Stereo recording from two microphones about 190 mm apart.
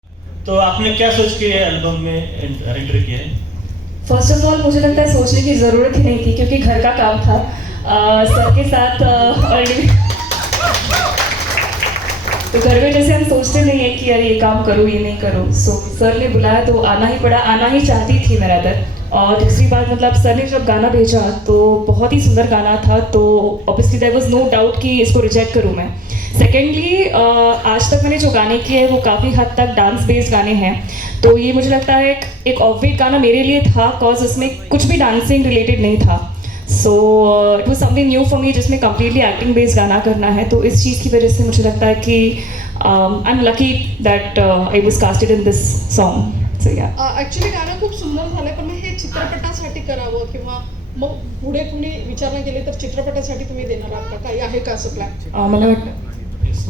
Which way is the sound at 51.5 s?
45° right (ahead or behind).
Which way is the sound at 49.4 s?
45° right (ahead or behind).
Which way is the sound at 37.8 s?
45° right (ahead or behind).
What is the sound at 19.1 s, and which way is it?
A woman's voice, 45° right (ahead or behind).